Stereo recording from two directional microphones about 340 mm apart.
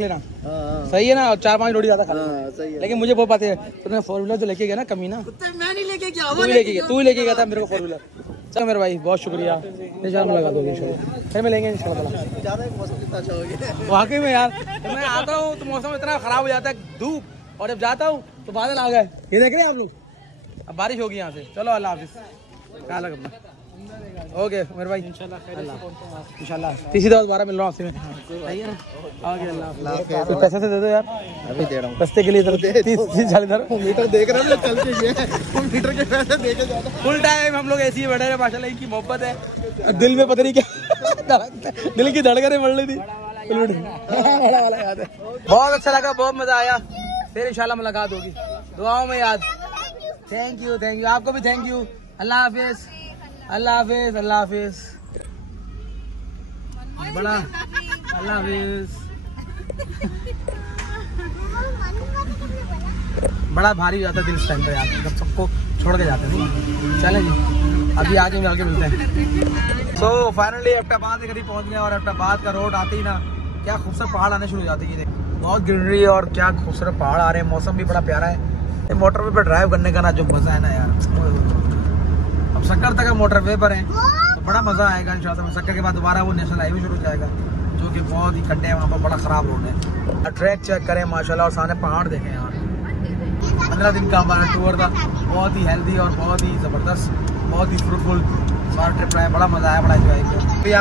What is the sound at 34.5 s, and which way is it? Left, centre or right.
Speech, centre.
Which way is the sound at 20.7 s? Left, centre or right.
Centre.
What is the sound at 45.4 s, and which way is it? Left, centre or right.
Speech, centre.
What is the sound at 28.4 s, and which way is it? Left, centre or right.
Speech, centre.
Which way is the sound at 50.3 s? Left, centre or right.
Centre.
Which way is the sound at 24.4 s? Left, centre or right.
Centre.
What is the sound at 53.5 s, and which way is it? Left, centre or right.
A man's voice, centre.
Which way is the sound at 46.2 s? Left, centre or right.
Centre.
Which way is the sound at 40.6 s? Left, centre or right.
Centre.